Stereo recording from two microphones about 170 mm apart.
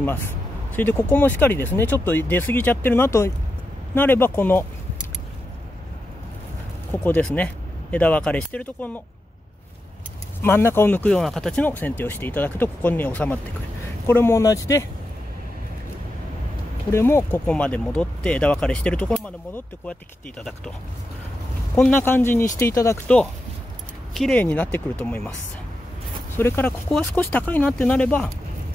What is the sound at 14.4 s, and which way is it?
Speech, 20° left (ahead or behind).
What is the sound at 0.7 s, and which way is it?
Speech, 10° left (ahead or behind).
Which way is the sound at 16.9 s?
15° left (ahead or behind).